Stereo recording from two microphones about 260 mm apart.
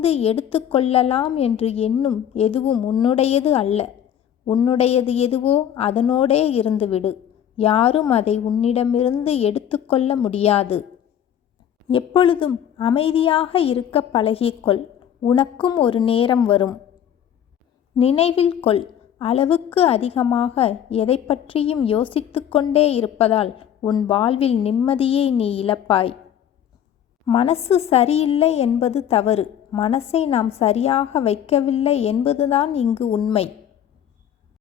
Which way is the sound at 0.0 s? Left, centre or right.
Left.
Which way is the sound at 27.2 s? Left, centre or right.
Centre.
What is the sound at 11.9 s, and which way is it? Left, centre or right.
A woman's voice, left.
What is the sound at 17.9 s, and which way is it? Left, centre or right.
A woman's voice, left.